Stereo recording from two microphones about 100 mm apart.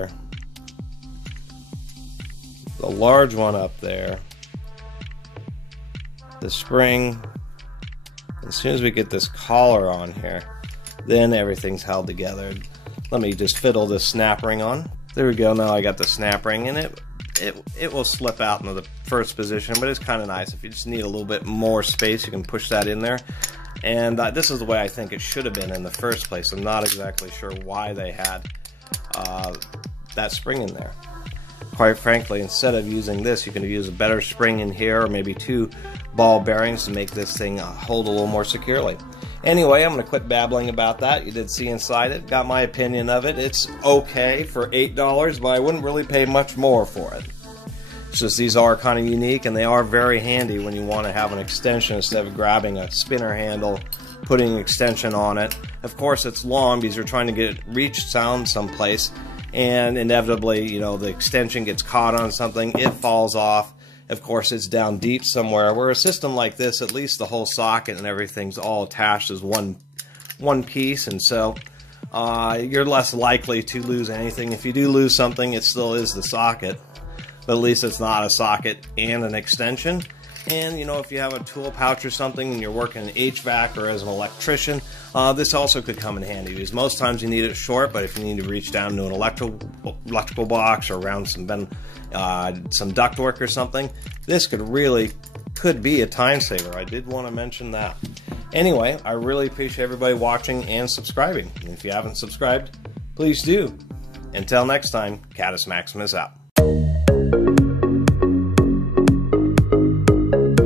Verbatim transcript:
The large one up there. The spring. As soon as we get this collar on here, then everything's held together. Let me just fiddle this snap ring on. There we go. Now I got the snap ring, and it it it will slip out into the first position, but it's kind of nice. If you just need a little bit more space, you can push that in there. And uh, this is the way I think it should have been in the first place. I'm not exactly sure why they had uh, that spring in there. Quite frankly, instead of using this, you can use a better spring in here, or maybe two ball bearings to make this thing hold a little more securely. Anyway, I'm going to quit babbling about that. You did see inside it. Got my opinion of it. It's okay for eight dollars, but I wouldn't really pay much more for it. It's just these are kind of unique, and they are very handy when you want to have an extension instead of grabbing a spinner handle, putting an extension on it. Of course, it's long because you're trying to get reach sound someplace, and inevitably, you know, the extension gets caught on something, it falls off. Of course, it's down deep somewhere. Where a system like this, at least the whole socket and everything's all attached as one one piece, and so uh, you're less likely to lose anything. If you do lose something, it still is the socket, but at least it's not a socket and an extension. And you know, if you have a tool pouch or something and you're working in H V A C or as an electrician, uh, this also could come in handy, because most times you need it short, but if you need to reach down to an electrical electrical box or around some uh, some ductwork or something, this could really could be a time saver. I did want to mention that. Anyway, I really appreciate everybody watching and subscribing. And if you haven't subscribed, please do. Until next time, Catus Maximus out.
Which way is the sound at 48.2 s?
35° left (ahead or behind).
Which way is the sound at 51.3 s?
50° left (ahead or behind).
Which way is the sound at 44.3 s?
40° left (ahead or behind).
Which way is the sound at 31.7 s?
25° left (ahead or behind).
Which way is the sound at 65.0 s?
65° left (ahead or behind).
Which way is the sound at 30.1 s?
35° left (ahead or behind).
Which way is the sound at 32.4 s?
35° left (ahead or behind).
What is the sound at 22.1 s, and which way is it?
Speech, 20° left (ahead or behind).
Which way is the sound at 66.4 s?
40° left (ahead or behind).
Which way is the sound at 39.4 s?
40° left (ahead or behind).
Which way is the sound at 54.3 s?
40° left (ahead or behind).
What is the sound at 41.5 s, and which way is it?
Speech, 35° left (ahead or behind).